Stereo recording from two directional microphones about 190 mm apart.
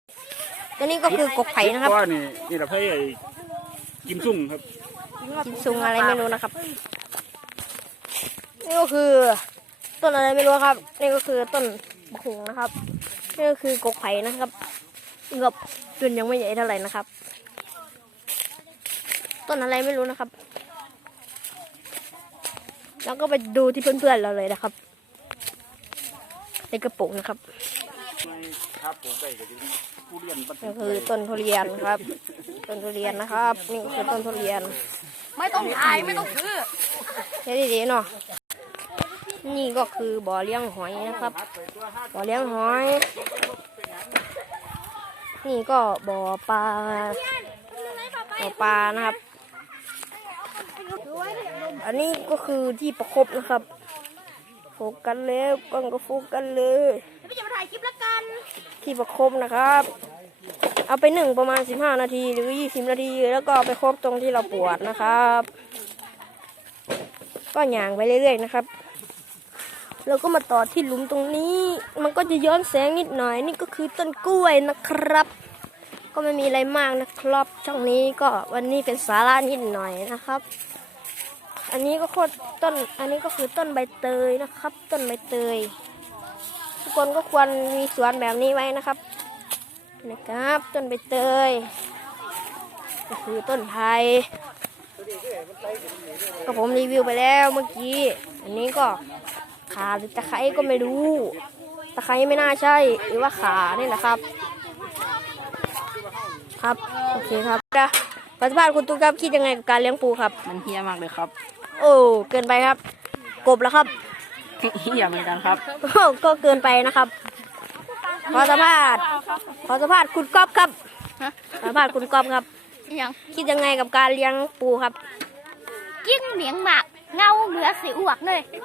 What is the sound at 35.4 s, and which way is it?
Speech, 5° left (ahead or behind).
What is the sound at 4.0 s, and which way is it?
Speech, 35° left (ahead or behind).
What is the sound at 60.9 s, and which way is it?
Speech, centre (ahead or behind).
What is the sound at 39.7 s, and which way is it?
Speech, 5° right (ahead or behind).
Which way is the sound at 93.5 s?
Centre (ahead or behind).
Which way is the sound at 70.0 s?
10° right (ahead or behind).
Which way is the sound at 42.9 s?
55° right (ahead or behind).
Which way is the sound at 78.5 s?
5° right (ahead or behind).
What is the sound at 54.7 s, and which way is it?
Speech, 10° right (ahead or behind).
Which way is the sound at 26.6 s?
5° right (ahead or behind).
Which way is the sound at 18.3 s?
45° right (ahead or behind).